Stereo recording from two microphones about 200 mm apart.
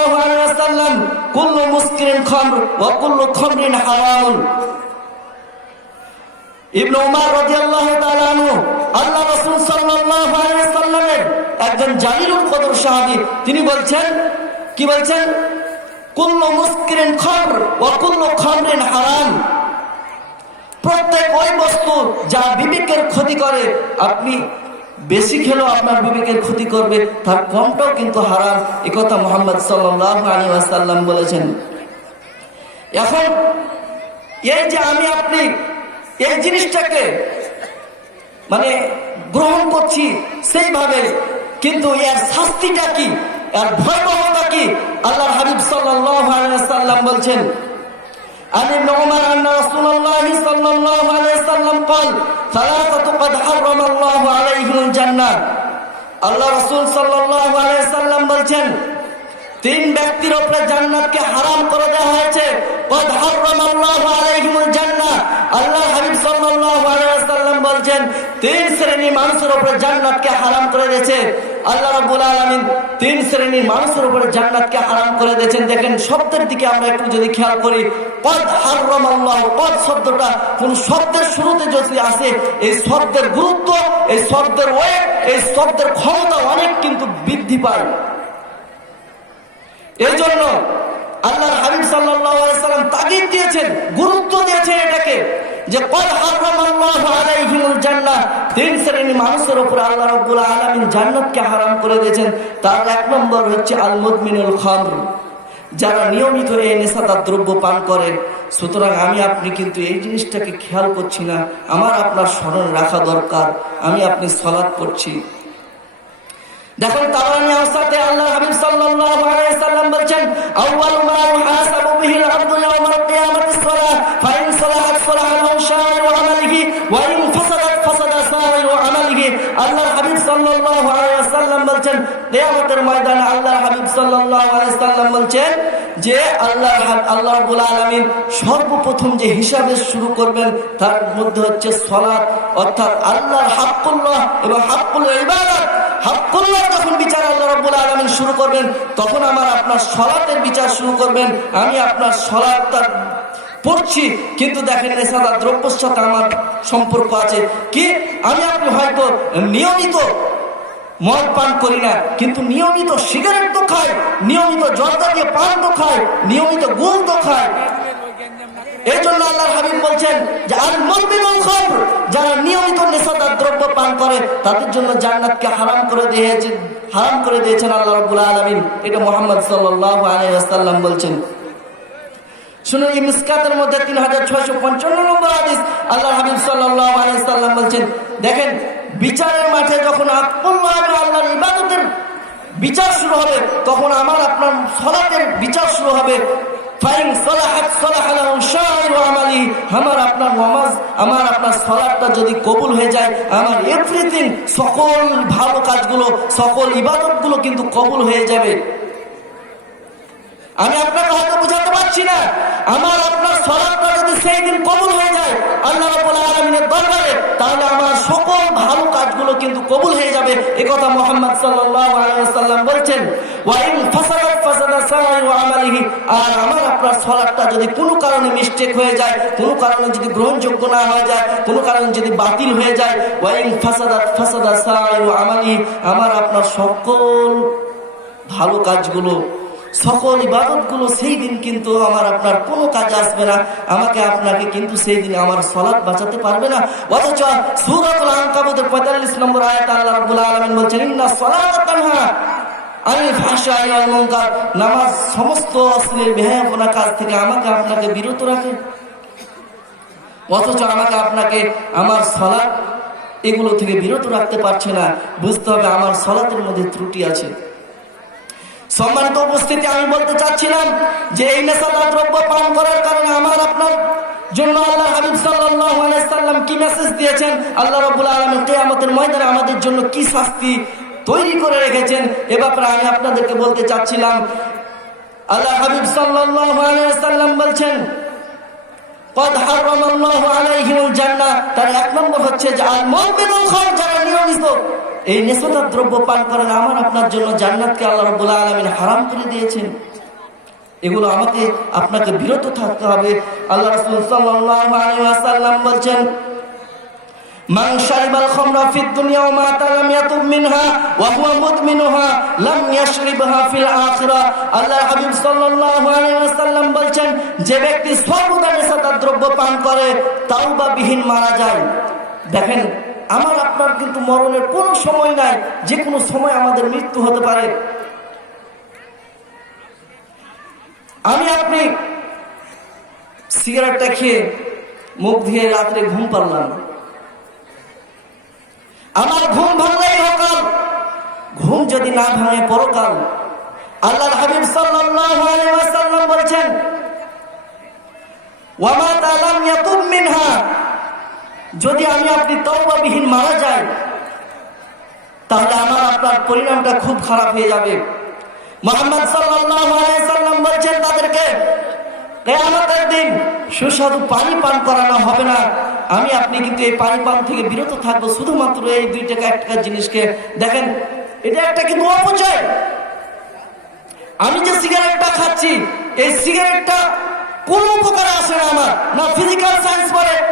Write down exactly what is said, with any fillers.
কুল্লু মুসকিরিন খামর ওয়া কুল্লু খামরিন হারাম। ইবনে উমর রাদিয়াল্লাহু তাআলা আনহু আল্লাহ রাসূল সাল্লাল্লাহু আলাইহি ওয়াসাল্লামের একজন জালিলুল কদর সাহাবী, তিনি বলছেন, কি বলছেন? কুল্লু মুসকিরিন খামর ওয়া কুল্লু খামরিন হারাম। প্রত্যেক ওই বস্তু যা বিবেকের ক্ষতি করে, আপনি বেশি খেলেও আপনার বিবেকের ক্ষতি করবে, তার কমটাও কিন্তু হারাম। এই কথা মুহাম্মদ সাল্লাল্লাহু আলাইহি ওয়াসাল্লাম বলেছেন। এখন এই যে আমি আপনি এই জিনিসটাকে মানে গ্রহণ করছি সেইভাবে, কিন্তু এর শাস্তিটা কি, এর ভয়াবহতা কি? আল্লাহর হাবিব সাল্লাল্লাহু আলাইহি ওয়াসাল্লাম বলছেন, আন ইবনে উমর আন্না রাসূলুল্লাহ সাল্লাল্লাহু আলাইহি ওয়াসাল্লাম قال ثلاثه قد حرم الله عليهم الجنه। আল্লাহ রাসূল সাল্লাল্লাহু আলাইহি ওয়াসাল্লাম বলছেন, তিন ব্যক্তির উপরে জান্নাতকে হারাম করে দেওয়া হয়েছে। قد حرم الله عليهم الجنه। আল্লাহ হাবিব সাল্লাল্লাহু আলাইহি ওয়াসাল্লাম বলছেন, তিন শ্রেণীর মানুষের উপরে জান্নাতকে হারাম করে দিয়েছে আল্লাহ রাব্বুল আলামিন। তিন শ্রেণীর মানুষের উপরে জান্নাতকে হারাম করে দিয়েছেন। দেখেন শব্দের দিকে আমরা একটু যদি খেয়াল করি, قد حرم الله, قد শব্দটা কোন শব্দের শুরুতে যদি আসে, এই শব্দের গুরুত্ব, এই শব্দের ওয়েট, এই শব্দের ক্ষমতা অনেক কিন্তু বৃদ্ধি পায়। এই জন্য আল্লাহর হাবিব সাল্লাল্লাহু আলাইহি ওয়াসাল্লাম তাগিদ দিয়েছেন, গুরুত্ব দিয়েছেন এটাকে, যে قد حرم الله عليهم الجنه। তিন শ্রেণীর মানুষের উপর আল্লাহ রাব্বুল আলামিন জান্নাতকে হারাম করে দিয়েছেন। তার এক নম্বর হচ্ছে আল মুদমিনুল খামর, যারা নিয়মিত এই নেশাদার দ্রব্য পান করে। সুতরাং আমি আপনি কিন্তু এই জিনিসটাকে খেয়াল করছি না। আমার আপনার স্মরণ রাখা দরকার, আমি আপনি সালাত করছি। দেখুন তাবারানী আওসাতে আল্লাহ হাবিব সাল্লাল্লাহু আলাইহি ওয়াসাল্লাম বলেন, আউয়ালু মা ইউহাসাবু বিহিল আবদু ইয়াওমাল কিয়ামাতিস সালাহ, ফাইন সালাহাত সালাহা লাহু শাইরু আমালিহি ওয়া ইন ফাসাদাত ফাসাদা সাইরু আমালিহি। আল্লাহ হাবিব সাল্লাল্লাহু আলাইহি ওয়াসাল্লাম বলেন, কিয়ামতের ময়দানে আল্লাহ হাবিব সাল্লাল্লাহু আলাইহি ওয়াসাল্লাম বলেন যে আল্লাহ আল্লাহ রাব্বুল আলামিন সর্বপ্রথম যে হিসাবে শুরু করবেন তার মধ্যে হচ্ছে সালাত, অর্থাৎ আল্লাহর হাক্কুল্লাহ এবং হাক্কুল ইবাদত। হাক্কুল্লাহ যখন বিচার আল্লাহ রাব্বুল আলামিন শুরু করবেন, তখন আমার আপনার সালাতের বিচার শুরু করবেন। আমি আপনার সালাতটা পড়ছি, কিন্তু দেখেন নেশাদার দ্রব্যের সাথে আমার সম্পর্ক আছে কি? আমি আপনি হয়তো নিয়মিত মদ পান করি না, কিন্তু নিয়মিত সিগারেট তো খাই, নিয়মিত জর্দা দিয়ে পান তো খাই, নিয়মিত গুল তো খাই। এই জন্য আল্লাহর হাবিব বলছেন যে আল মুদমিনুল খামর, যারা নিয়মিত নেশাদার দ্রব্য পান করে তাদের জন্য জান্নাতকে হারাম করে দিয়েছেন, হারাম করে দিয়েছেন আল্লাহ রাব্বুল আলামিন। এটা মুহাম্মদ সাল্লাল্লাহু আলাইহি ওয়াসাল্লাম বলছেন। শুনুন, এই মিসকাতের মধ্যে তিন হাজার ছয়শো পঞ্চান্ন নম্বর হাদিস, আল্লাহ হাবিব সাল্লাল্লাহু আলাইহি ওয়াসাল্লাম বলছেন, দেখেন বিচারের মাঠে যখন আল্লাহ আল্লাহর ইবাদতের বিচার শুরু হবে, তখন আমার আপনার সালাতের বিচার শুরু হবে। ফাইন সালাহাত সালাহা লাহু শাইরু আমালি, আমার আপনার নামাজ, আমার আপনার সালাতটা যদি কবুল হয়ে যায়, আমার এভরিথিং, সকল ভালো কাজগুলো, সকল ইবাদতগুলো কিন্তু কবুল হয়ে যাবে। আমি আপনাকে হয়তো বোঝাতে পারছি না, আমার আপনার সালাতটা যদি সেই দিন কবুল হয়ে যায় আল্লাহ রাব্বুল আলামিনের দরবারে, তাহলে আমার সকল ভালো কাজগুলো কিন্তু কবুল হয়ে যাবে। এই কথা মুহাম্মদ সাল্লাল্লাহু আলাইহি ওয়াসাল্লাম বলছেন। ওয়া ইন ফাসাদাত ফাসাদা সাইয়ু আমালিহি, আর আমার আপনার সালাতটা যদি কোনো কারণে মিস্টেক হয়ে যায়, কোনো কারণে যদি গ্রহণযোগ্য না হয়ে যায়, কোনো কারণে যদি বাতিল হয়ে যায়, ওয়া ইন ফাসাদাত ফাসাদা সাইয়ু আমালিহি, আমার আপনার সকল ভালো কাজগুলো, সকল ইবাদতগুলো সেই দিন কিন্তু আমার আপনার কোনো কাজে আসবে না। আমাকে আপনাকে কিন্তু সেই দিন আমার সালাত বাঁচাতে পারবে না। অথচ সূরাতুল আনকাবুতের পঁয়তাল্লিশ নম্বর আয়াতে আল্লাহ রাব্বুল আলামিন বলছেন, ইন্না সালাতা তানহা আনিল ফাহশাই ওয়াল মুনকার, নামাজ সমস্ত অশ্লীল বেহায়াপনা কাজ থেকে আমাকে আপনাকে বিরত রাখে। অথচ আমাকে আপনাকে আমার সালাত এগুলো থেকে বিরত রাখতে পারছে না। বুঝতে হবে আমার সালাতের মধ্যে ত্রুটি আছে। সম্মানিত উপস্থিতি, আমি বলতে চাচ্ছিলাম যে এই নেশাদার দ্রব্য পান করার কারণে আমার আপনার জন্য আল্লাহ হাবিব সাল্লাল্লাহু আলাইহি সাল্লাম কি মেসেজ দিয়েছেন, আল্লাহ রাব্বুল আলামিন কিয়ামতের ময়দানে আমাদের জন্য কি শাস্তি তৈরি করে রেখেছেন, এ ব্যাপারে আমি আপনাদেরকে বলতে চাচ্ছিলাম। আল্লাহ হাবিব সাল্লাল্লাহু আলাইহি সাল্লাম বলছেন, قد حرم الله عليهم الجنة, তার এক নম্বর হচ্ছে যে আল মুমিনুল খার, যারা নিয়মিত এই নেশাদার দ্রব্য পান করেন আমার আপনার জন্য জান্নাতকে আল্লাহ রাব্বুল আলামিন হারাম করে দিয়েছেন। এগুলো আমাকে আপনাকে বিরত থাকতে হবে। আল্লাহ রাসূল সাল্লাল্লাহু আলাইহি ওয়াসাল্লাম বলেন, মান শারিবাল খামরা ফিদ দুনিয়া ওয়া মা তালাম ইয়াতুব মিনহা ওয়া হুয়া মুদমিনুহা লাম ইয়াশরিবহা ফিল আখিরাহ। আল্লাহর হাবিব সাল্লাল্লাহু আলাইহি ওয়াসাল্লাম বলেন, যে ব্যক্তি সর্বদা নেশাদার দ্রব্য পান করে তাওবা বিহীন মারা যায়। দেখেন, আমার আপনার কিন্তু মরণের কোনো সময় নাই, যে কোনো সময় আমাদের মৃত্যু হতে পারে। আমি আপনি সিগারেটটা খেয়ে মুখ ধুয়ে রাত্রে ঘুম পারলাম, আমার ঘুম ভাঙলেই সকাল, ঘুম যদি না ভাঙে পরকাল। আল্লাহর হাবিব সাল্লাল্লাহু আলাইহি ওয়াসাল্লাম বলেছেন, ওয়া মা তালাম ইয়াতুব মিনহা, যদি আমি আপনি তওবা বিহীন মারা যায় তাহলে আমার আপনার পরিণামটা খুব খারাপ হয়ে যাবে। মুহাম্মদ সাল্লাল্লাহু আলাইহি সাল্লাম বলেছেন তাদেরকে, কিয়ামতের দিন সুস্বাদু পানি পান করানো হবে না। আমি আপনি কিন্তু এই পানি পান থেকে বিরত থাকবো শুধুমাত্র এই দুই টাকা এক টাকার জিনিসকে। দেখেন, এটা একটা কিন্তু অপচয়। আমি যে সিগারেটটা খাচ্ছি, এই সিগারেটটা কোন উপকারে আসে না আমার, না ফিজিক্যাল সায়েন্স পড়ে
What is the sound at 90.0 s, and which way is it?
A man's voice, 35° right (ahead or behind).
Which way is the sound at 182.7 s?
35° right (ahead or behind).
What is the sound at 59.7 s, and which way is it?
A man's voice, 35° right (ahead or behind).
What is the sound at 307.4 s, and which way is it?
A man's voice, 35° right (ahead or behind).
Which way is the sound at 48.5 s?
35° right (ahead or behind).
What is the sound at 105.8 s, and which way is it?
A man's voice, 35° right (ahead or behind).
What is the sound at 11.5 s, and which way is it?
A man's voice, 35° right (ahead or behind).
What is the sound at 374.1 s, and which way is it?
A man's voice, 35° right (ahead or behind).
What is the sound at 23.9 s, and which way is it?
A man's voice, 35° right (ahead or behind).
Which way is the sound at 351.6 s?
35° right (ahead or behind).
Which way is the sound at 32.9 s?
35° right (ahead or behind).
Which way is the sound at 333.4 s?
35° right (ahead or behind).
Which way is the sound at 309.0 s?
35° right (ahead or behind).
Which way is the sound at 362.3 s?
35° right (ahead or behind).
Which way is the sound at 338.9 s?
35° right (ahead or behind).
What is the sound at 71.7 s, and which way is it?
A man's voice, 35° right (ahead or behind).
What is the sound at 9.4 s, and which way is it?
A man's voice, 35° right (ahead or behind).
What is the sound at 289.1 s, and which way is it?
A man's voice, 35° right (ahead or behind).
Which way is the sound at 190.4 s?
35° right (ahead or behind).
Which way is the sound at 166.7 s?
35° right (ahead or behind).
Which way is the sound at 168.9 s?
35° right (ahead or behind).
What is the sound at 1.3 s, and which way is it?
A man's voice, 35° right (ahead or behind).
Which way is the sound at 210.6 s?
35° right (ahead or behind).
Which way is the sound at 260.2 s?
35° right (ahead or behind).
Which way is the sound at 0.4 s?
35° right (ahead or behind).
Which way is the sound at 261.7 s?
35° right (ahead or behind).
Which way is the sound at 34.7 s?
35° right (ahead or behind).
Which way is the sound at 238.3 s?
35° right (ahead or behind).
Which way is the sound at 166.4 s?
35° right (ahead or behind).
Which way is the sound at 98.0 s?
35° right (ahead or behind).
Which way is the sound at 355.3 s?
35° right (ahead or behind).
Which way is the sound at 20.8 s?
35° right (ahead or behind).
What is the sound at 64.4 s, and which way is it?
A man's voice, 35° right (ahead or behind).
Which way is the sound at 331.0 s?
35° right (ahead or behind).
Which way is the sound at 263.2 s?
35° right (ahead or behind).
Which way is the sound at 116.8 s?
35° right (ahead or behind).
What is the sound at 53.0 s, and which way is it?
A man's voice, 35° right (ahead or behind).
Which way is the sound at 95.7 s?
35° right (ahead or behind).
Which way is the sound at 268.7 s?
35° right (ahead or behind).